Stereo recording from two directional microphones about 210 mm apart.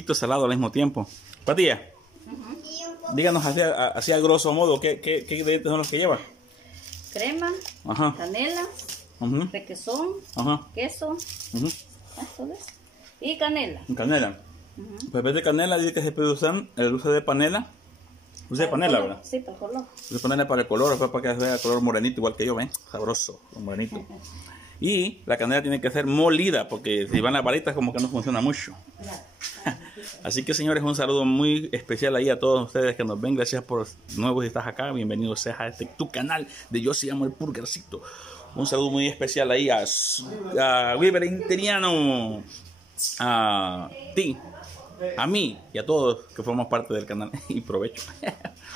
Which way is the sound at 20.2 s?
20° left (ahead or behind).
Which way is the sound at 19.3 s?
10° right (ahead or behind).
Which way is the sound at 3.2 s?
15° left (ahead or behind).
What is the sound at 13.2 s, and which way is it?
Speech, centre (ahead or behind).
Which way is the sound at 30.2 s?
5° left (ahead or behind).